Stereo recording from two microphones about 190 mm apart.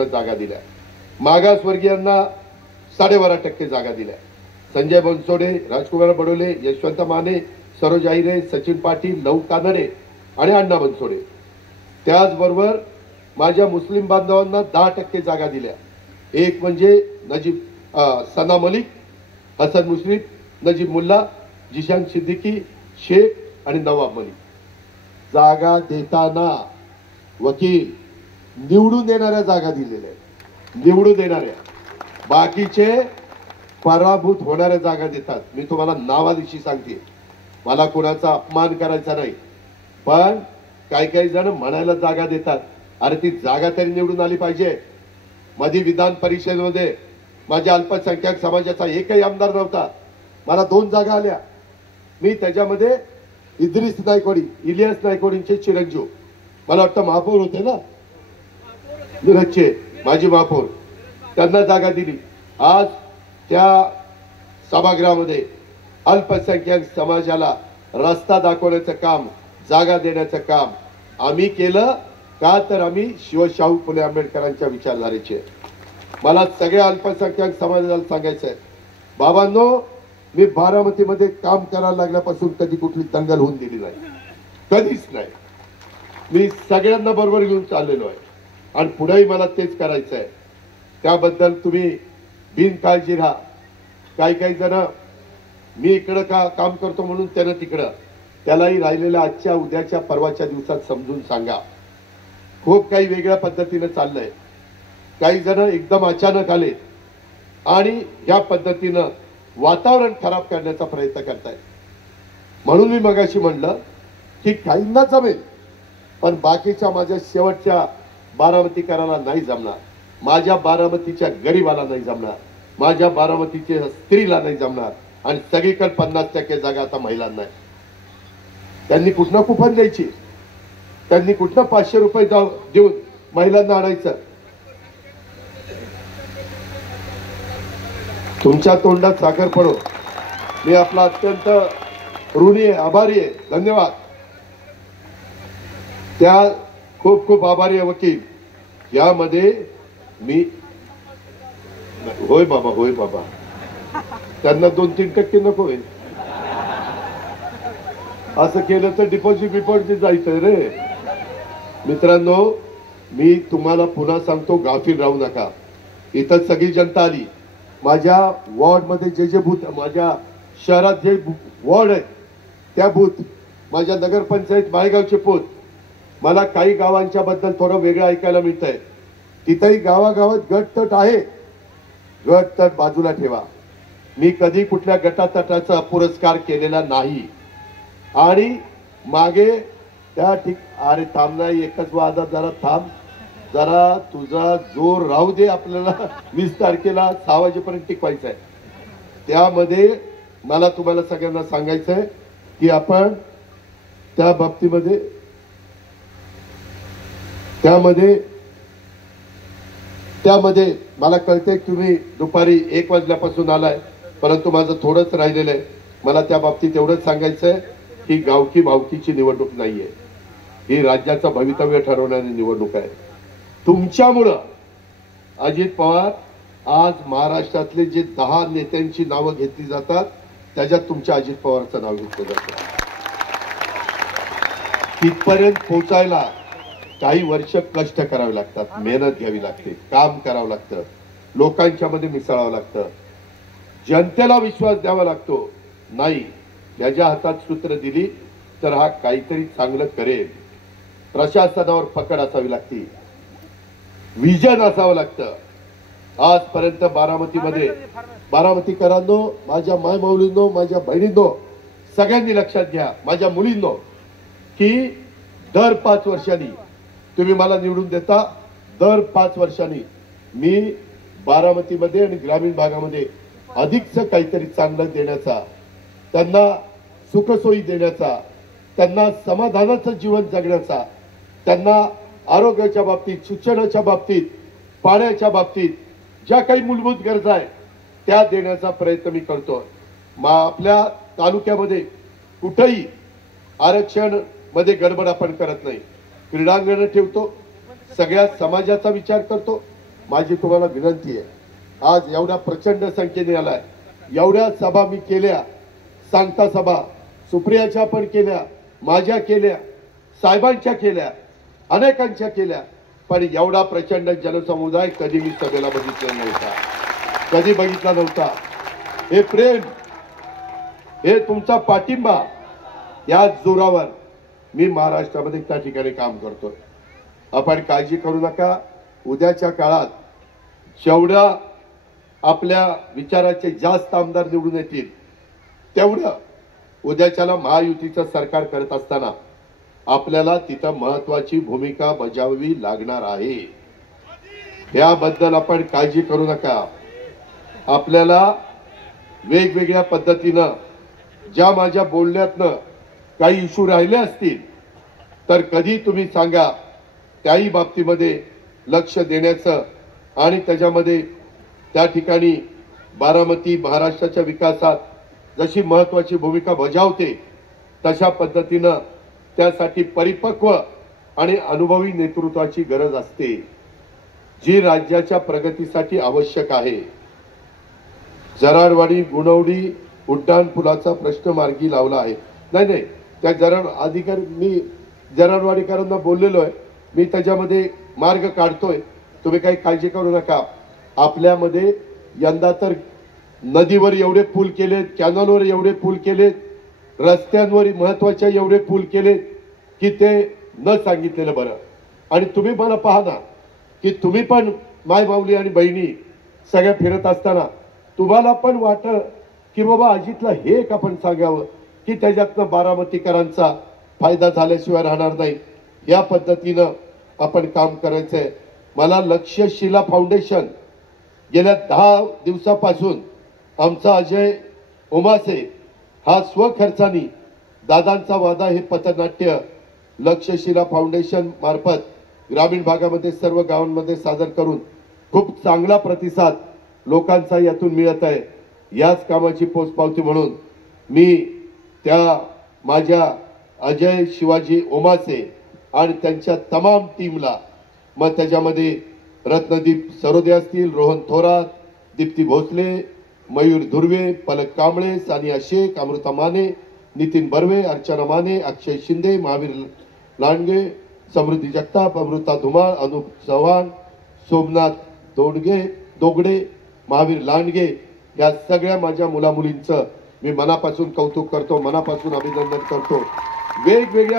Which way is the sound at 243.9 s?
35° left (ahead or behind).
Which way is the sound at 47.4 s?
35° left (ahead or behind).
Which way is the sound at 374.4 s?
35° left (ahead or behind).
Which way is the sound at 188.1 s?
35° left (ahead or behind).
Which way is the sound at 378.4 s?
35° left (ahead or behind).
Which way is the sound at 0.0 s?
35° left (ahead or behind).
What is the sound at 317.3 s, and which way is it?
A man's voice, 35° left (ahead or behind).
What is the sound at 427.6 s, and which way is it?
A man's voice, 35° left (ahead or behind).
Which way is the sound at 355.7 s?
35° left (ahead or behind).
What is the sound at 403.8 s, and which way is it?
A man's voice, 35° left (ahead or behind).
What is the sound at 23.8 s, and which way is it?
A man's voice, 35° left (ahead or behind).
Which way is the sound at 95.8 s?
35° left (ahead or behind).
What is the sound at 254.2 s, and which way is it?
A man's voice, 35° left (ahead or behind).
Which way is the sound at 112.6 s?
35° left (ahead or behind).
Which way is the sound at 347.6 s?
40° left (ahead or behind).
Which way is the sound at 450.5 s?
35° left (ahead or behind).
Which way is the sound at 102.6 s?
35° left (ahead or behind).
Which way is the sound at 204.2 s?
35° left (ahead or behind).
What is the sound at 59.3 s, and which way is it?
A man's voice, 35° left (ahead or behind).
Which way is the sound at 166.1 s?
35° left (ahead or behind).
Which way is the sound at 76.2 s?
35° left (ahead or behind).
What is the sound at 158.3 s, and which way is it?
A man's voice, 35° left (ahead or behind).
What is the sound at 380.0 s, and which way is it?
A man's voice, 35° left (ahead or behind).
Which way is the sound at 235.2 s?
35° left (ahead or behind).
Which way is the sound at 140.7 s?
35° left (ahead or behind).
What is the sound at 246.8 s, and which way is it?
A man's voice, 35° left (ahead or behind).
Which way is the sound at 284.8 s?
35° left (ahead or behind).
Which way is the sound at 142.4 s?
35° left (ahead or behind).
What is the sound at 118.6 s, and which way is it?
A man's voice, 35° left (ahead or behind).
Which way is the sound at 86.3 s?
35° left (ahead or behind).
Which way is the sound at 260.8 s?
35° left (ahead or behind).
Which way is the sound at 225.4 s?
35° left (ahead or behind).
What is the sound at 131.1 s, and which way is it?
A man's voice, 35° left (ahead or behind).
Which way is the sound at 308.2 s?
35° left (ahead or behind).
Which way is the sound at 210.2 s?
35° left (ahead or behind).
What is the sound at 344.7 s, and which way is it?
Speech, 35° left (ahead or behind).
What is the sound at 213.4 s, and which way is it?
A man's voice, 35° left (ahead or behind).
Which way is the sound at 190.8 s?
35° left (ahead or behind).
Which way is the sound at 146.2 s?
35° left (ahead or behind).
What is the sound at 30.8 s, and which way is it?
A man's voice, 35° left (ahead or behind).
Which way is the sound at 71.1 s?
35° left (ahead or behind).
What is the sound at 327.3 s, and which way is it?
A man's voice, 35° left (ahead or behind).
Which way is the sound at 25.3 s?
35° left (ahead or behind).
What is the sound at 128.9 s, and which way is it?
A man's voice, 35° left (ahead or behind).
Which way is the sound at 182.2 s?
35° left (ahead or behind).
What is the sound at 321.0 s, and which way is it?
A man's voice, 35° left (ahead or behind).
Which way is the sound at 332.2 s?
35° left (ahead or behind).